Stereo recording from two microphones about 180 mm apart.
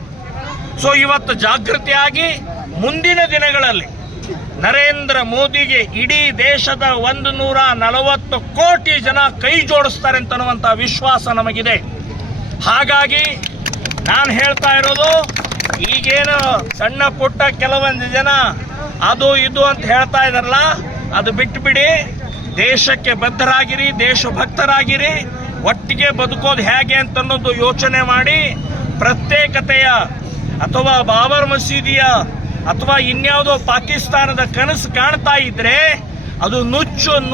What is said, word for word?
So ಇವತ್ತು ಜಾಗೃತಿಯಾಗಿ ಮುಂದಿನ ದಿನಗಳಲ್ಲಿ ನರೇಂದ್ರ ಮೋದಿಗೆ ಇಡೀ ದೇಶದ ಒಂದು ನೂರ ನಲವತ್ತು ಕೋಟಿ ಜನ ಕೈ ಜೋಡಿಸ್ತಾರೆ ಅಂತನ್ನುವಂಥ ವಿಶ್ವಾಸ ನಮಗಿದೆ. ಹಾಗಾಗಿ ನಾನು ಹೇಳ್ತಾ ಇರೋದು, ಈಗೇನು ಸಣ್ಣ ಪುಟ್ಟ ಕೆಲವೊಂದು ಜನ ಅದು ಇದು ಅಂತ ಹೇಳ್ತಾ ಇದಾರಲ್ಲ, ಅದು ಬಿಟ್ಟುಬಿಡಿ. ದೇಶಕ್ಕೆ ಬದ್ಧರಾಗಿರಿ, ದೇಶಭಕ್ತರಾಗಿರಿ, ಒಟ್ಟಿಗೆ ಬದುಕೋದು ಹೇಗೆ ಅಂತ ಅನ್ನೋದು ಯೋಚನೆ ಮಾಡಿ, ಪ್ರತ್ಯೇಕತೆಯ ಅಥವಾ ಬಾಬರ್ ಮಸೀದಿಯ ಅಥವಾ ಇನ್ಯಾವುದೋ ಪಾಕಿಸ್ತಾನದ ಕನಸು ಕಾಣ್ತಾ ಇದ್ರೆ ಅದು ನುಚ್ಚು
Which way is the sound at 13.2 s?
50° right (ahead or behind).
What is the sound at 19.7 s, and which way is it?
Speech, centre (ahead or behind).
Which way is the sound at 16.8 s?
5° left (ahead or behind).